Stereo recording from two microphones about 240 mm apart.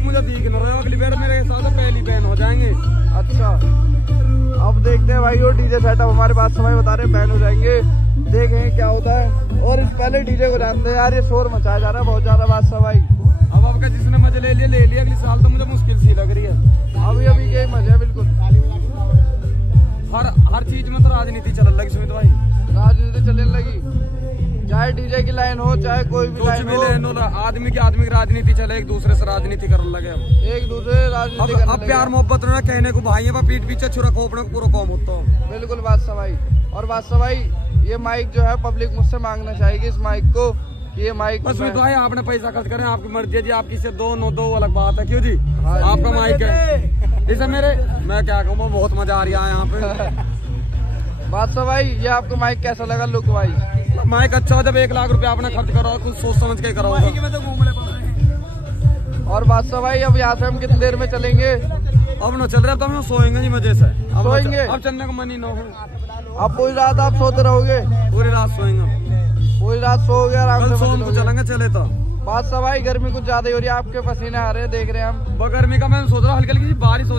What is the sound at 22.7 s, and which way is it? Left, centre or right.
Speech, centre.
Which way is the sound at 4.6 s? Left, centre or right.
Centre.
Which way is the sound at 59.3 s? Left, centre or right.
Centre.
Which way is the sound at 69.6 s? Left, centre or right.
Centre.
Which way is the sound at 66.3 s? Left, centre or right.
Centre.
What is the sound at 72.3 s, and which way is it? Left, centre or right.
A man's voice, centre.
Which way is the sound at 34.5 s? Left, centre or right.
Left.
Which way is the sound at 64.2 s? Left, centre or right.
Centre.